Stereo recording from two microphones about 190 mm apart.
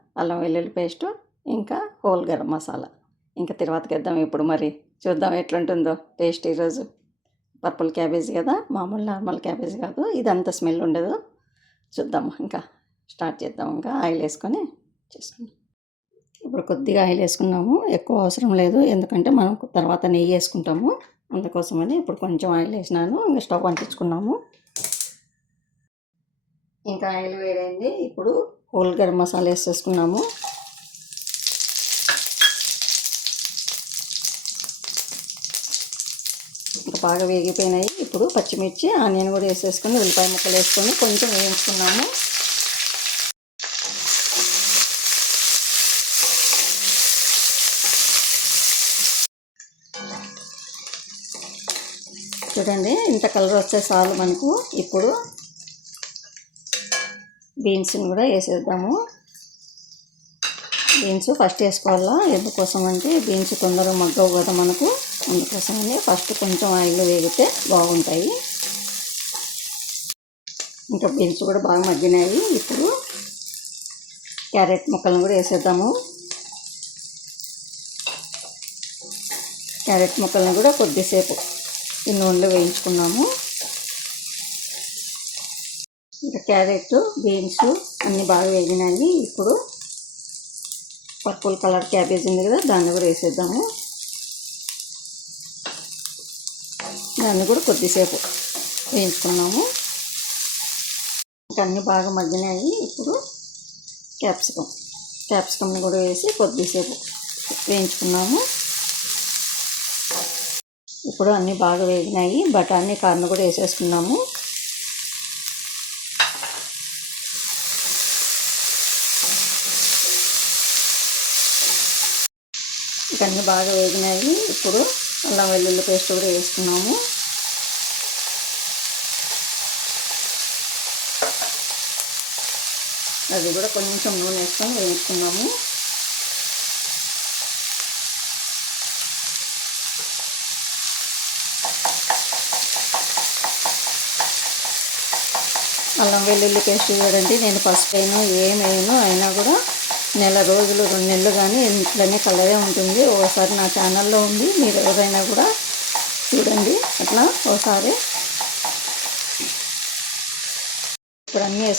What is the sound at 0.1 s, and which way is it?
A woman's voice, centre (ahead or behind).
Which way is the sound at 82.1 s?
50° left (ahead or behind).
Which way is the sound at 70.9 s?
55° left (ahead or behind).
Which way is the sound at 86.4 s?
55° left (ahead or behind).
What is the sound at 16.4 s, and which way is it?
A woman's voice, 45° left (ahead or behind).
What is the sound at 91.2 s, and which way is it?
Speech, 35° left (ahead or behind).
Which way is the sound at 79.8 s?
50° left (ahead or behind).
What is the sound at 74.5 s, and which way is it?
Speech, 40° left (ahead or behind).